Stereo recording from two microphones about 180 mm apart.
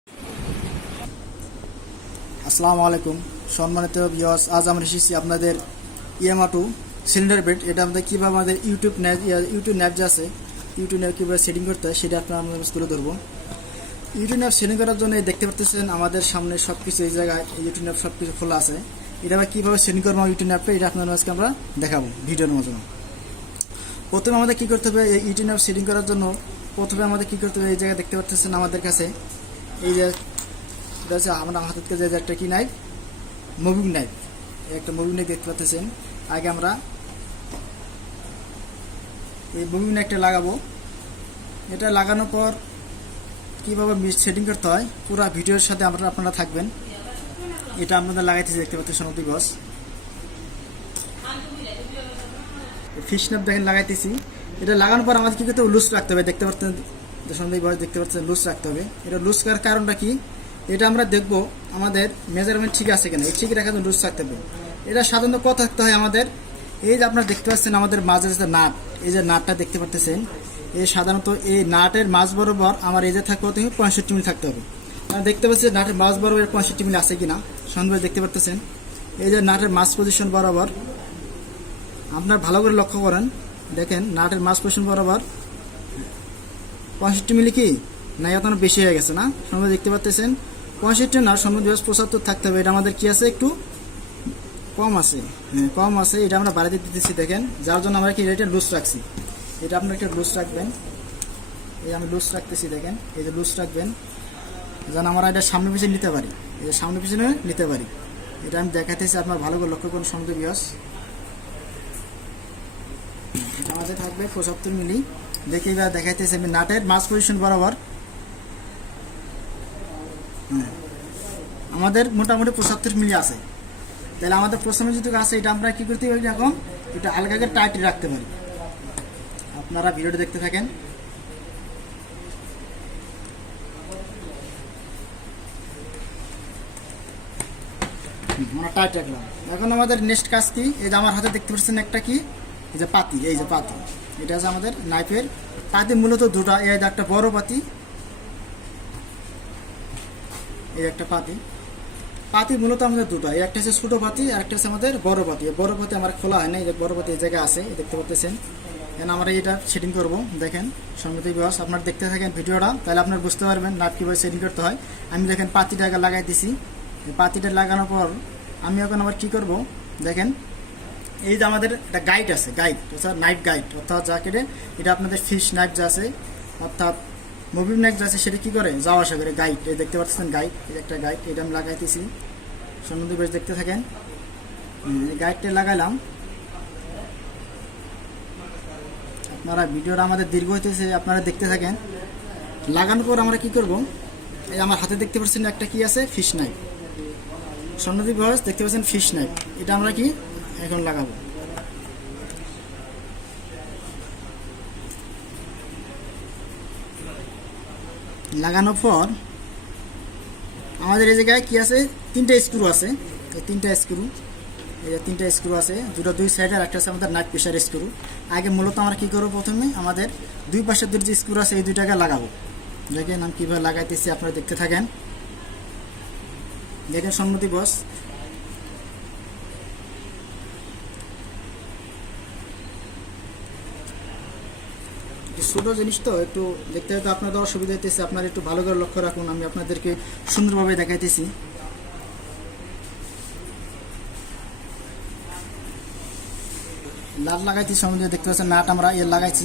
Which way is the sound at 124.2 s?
90° left.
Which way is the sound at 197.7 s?
90° left.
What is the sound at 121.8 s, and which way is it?
Speech, 90° left.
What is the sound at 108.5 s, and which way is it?
Speech, 75° left (ahead or behind).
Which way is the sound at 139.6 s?
50° left (ahead or behind).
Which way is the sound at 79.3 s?
70° left (ahead or behind).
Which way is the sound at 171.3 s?
90° left.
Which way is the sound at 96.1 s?
75° left (ahead or behind).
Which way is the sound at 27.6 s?
70° left (ahead or behind).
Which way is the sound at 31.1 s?
55° left (ahead or behind).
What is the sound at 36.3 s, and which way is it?
Speech, 60° left (ahead or behind).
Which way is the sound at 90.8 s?
75° left (ahead or behind).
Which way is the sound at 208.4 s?
90° left.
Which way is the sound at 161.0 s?
70° left (ahead or behind).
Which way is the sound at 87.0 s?
70° left (ahead or behind).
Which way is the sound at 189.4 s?
90° left.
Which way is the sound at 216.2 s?
90° left.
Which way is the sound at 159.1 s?
90° left.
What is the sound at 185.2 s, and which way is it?
Speech, 90° left.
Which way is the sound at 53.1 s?
70° left (ahead or behind).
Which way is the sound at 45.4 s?
70° left (ahead or behind).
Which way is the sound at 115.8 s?
85° left.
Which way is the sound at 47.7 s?
75° left (ahead or behind).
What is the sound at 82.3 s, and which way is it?
Speech, 80° left.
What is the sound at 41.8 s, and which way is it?
Speech, 70° left (ahead or behind).